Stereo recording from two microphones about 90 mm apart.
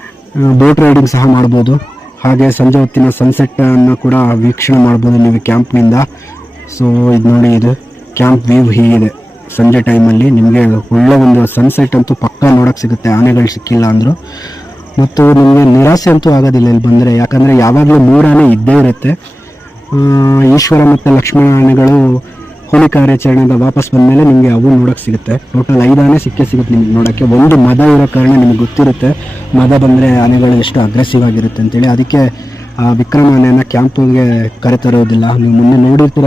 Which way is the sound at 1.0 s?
35° left (ahead or behind).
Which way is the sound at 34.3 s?
45° left (ahead or behind).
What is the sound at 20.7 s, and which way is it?
Speech, 25° left (ahead or behind).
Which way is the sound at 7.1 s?
30° left (ahead or behind).